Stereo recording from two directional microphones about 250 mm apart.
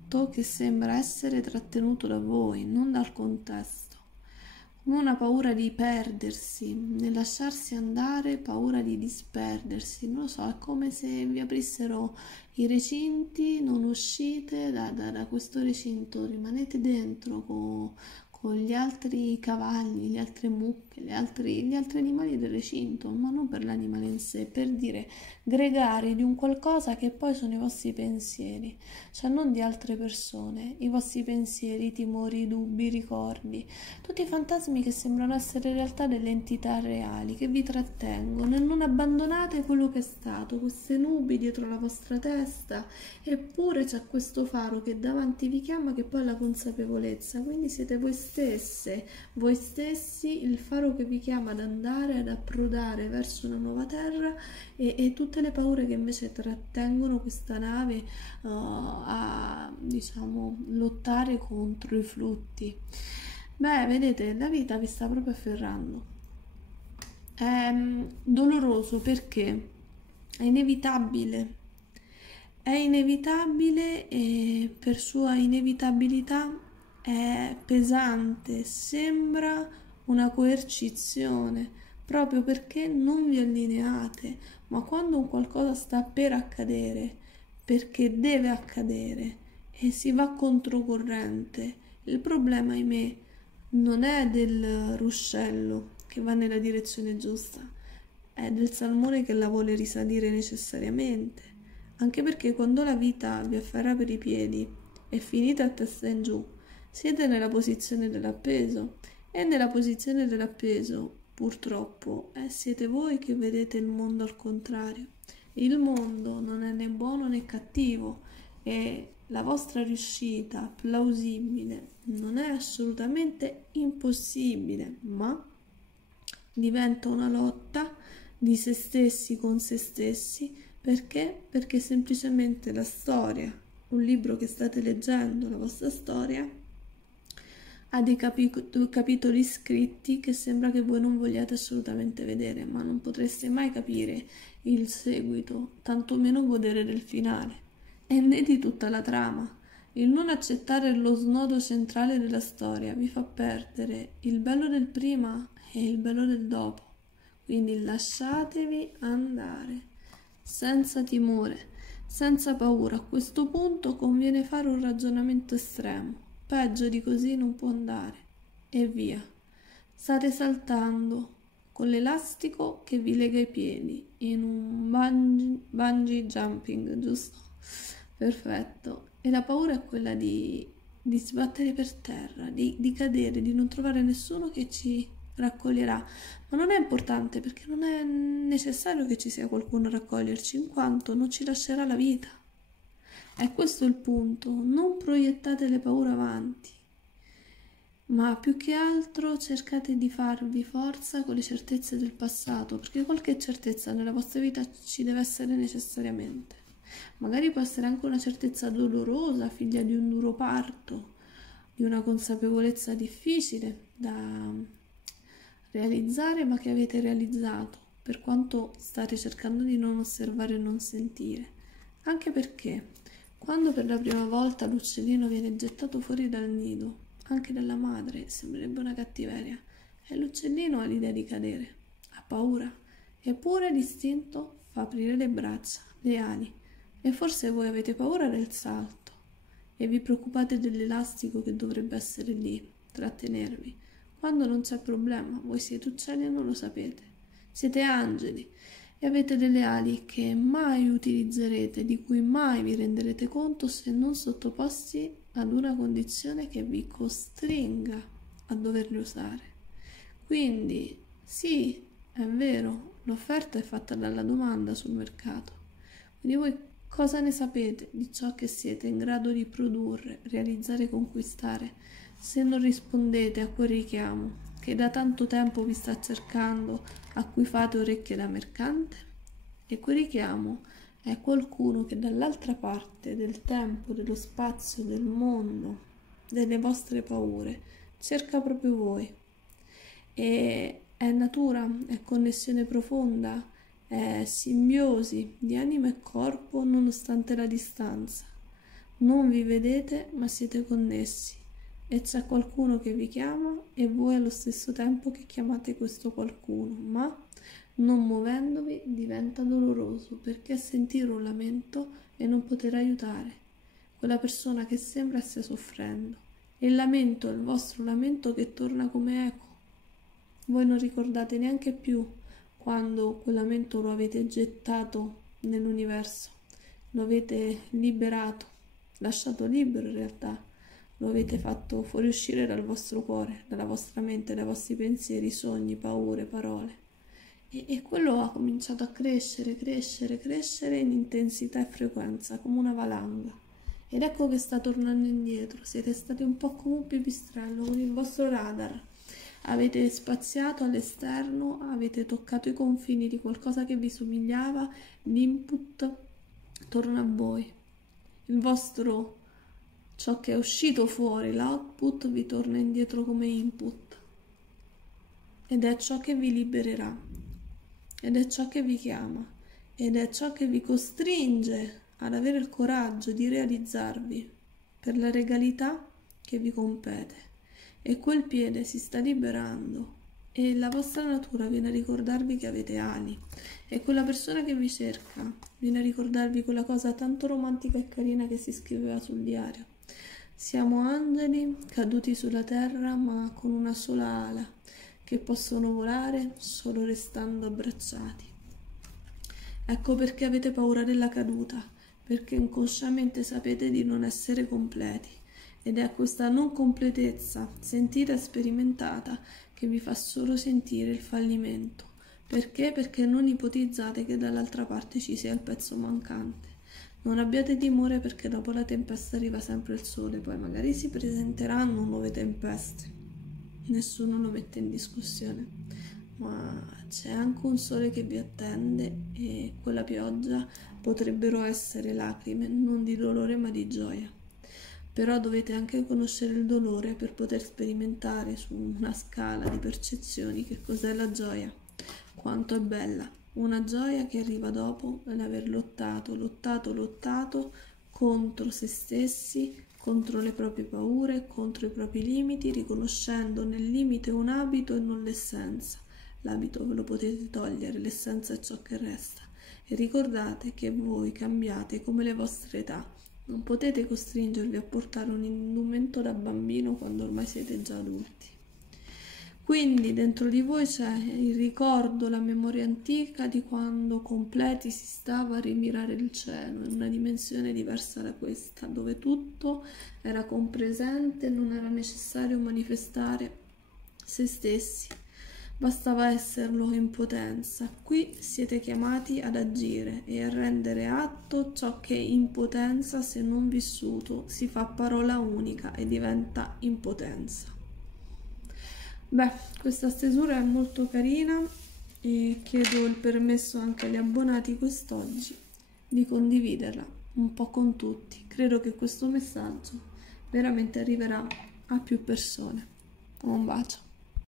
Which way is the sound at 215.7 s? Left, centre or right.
Left.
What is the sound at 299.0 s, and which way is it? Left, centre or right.
Speech, left.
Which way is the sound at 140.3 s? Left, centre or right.
Left.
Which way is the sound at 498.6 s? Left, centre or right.
Left.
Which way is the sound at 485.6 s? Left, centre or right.
Left.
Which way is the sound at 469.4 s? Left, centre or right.
Left.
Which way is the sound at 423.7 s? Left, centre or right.
Left.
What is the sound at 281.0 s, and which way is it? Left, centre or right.
Speech, left.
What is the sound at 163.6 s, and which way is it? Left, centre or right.
A woman's voice, left.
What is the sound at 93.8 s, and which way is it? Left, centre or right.
Speech, left.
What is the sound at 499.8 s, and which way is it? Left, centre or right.
Speech, left.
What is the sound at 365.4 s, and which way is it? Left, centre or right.
Speech, left.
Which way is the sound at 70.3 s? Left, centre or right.
Left.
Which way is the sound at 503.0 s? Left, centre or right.
Left.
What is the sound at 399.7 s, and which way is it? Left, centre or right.
A woman's voice, left.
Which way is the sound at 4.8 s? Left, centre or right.
Left.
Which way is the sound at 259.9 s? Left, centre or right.
Left.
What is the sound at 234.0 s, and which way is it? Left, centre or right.
A woman's voice, left.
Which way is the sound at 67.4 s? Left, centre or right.
Left.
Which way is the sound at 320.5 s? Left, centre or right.
Left.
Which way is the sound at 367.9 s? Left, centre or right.
Left.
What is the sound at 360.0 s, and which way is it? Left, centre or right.
Speech, left.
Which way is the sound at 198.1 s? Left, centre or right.
Left.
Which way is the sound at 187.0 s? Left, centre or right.
Left.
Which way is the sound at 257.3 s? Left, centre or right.
Left.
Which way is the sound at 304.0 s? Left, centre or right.
Left.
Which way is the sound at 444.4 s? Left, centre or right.
Left.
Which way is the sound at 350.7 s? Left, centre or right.
Left.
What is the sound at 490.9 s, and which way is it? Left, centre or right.
Speech, left.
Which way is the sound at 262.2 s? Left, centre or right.
Left.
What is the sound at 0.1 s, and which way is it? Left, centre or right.
Speech, left.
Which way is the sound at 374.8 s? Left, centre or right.
Left.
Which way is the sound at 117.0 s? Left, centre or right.
Left.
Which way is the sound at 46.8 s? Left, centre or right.
Left.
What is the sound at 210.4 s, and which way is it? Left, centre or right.
A woman's voice, left.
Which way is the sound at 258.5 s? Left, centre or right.
Left.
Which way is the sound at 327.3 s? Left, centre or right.
Left.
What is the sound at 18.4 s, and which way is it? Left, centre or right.
Speech, left.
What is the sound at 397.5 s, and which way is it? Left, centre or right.
A woman's voice, left.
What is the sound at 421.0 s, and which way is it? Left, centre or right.
Speech, left.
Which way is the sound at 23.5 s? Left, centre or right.
Left.